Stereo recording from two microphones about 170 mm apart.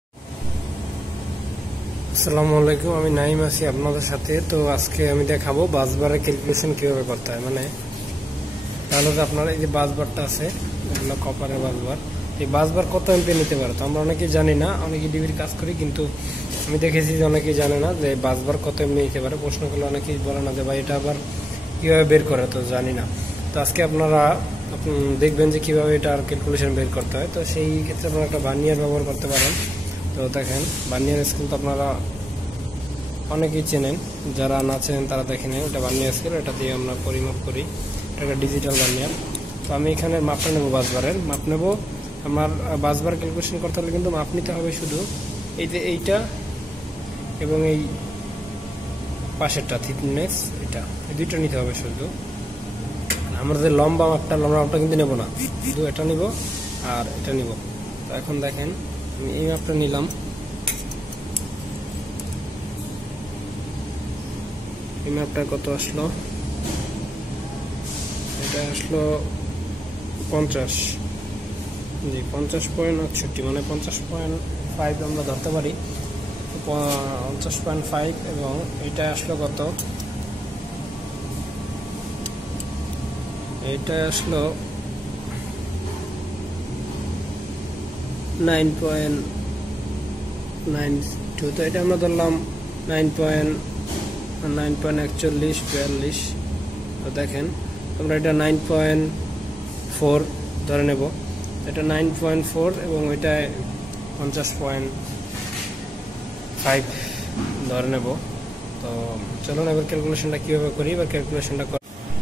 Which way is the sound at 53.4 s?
5° right (ahead or behind).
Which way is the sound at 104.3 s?
20° right (ahead or behind).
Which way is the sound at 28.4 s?
10° right (ahead or behind).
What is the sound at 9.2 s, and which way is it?
Speech, 10° right (ahead or behind).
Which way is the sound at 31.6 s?
Centre (ahead or behind).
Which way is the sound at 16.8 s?
5° right (ahead or behind).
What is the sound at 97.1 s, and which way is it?
Speech, centre (ahead or behind).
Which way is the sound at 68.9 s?
5° left (ahead or behind).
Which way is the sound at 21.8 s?
10° right (ahead or behind).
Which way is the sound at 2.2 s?
10° right (ahead or behind).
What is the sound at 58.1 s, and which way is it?
Speech, 20° right (ahead or behind).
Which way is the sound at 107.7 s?
5° right (ahead or behind).